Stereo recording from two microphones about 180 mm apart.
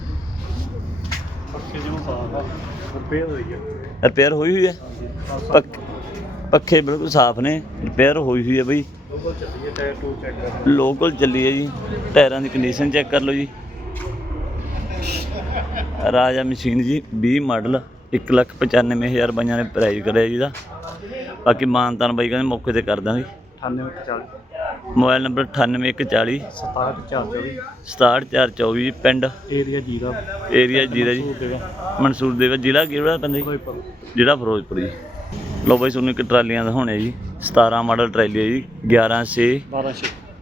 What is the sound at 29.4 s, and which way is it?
A man's voice, 20° left (ahead or behind).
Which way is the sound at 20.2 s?
5° right (ahead or behind).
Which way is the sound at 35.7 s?
5° right (ahead or behind).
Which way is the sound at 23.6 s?
20° left (ahead or behind).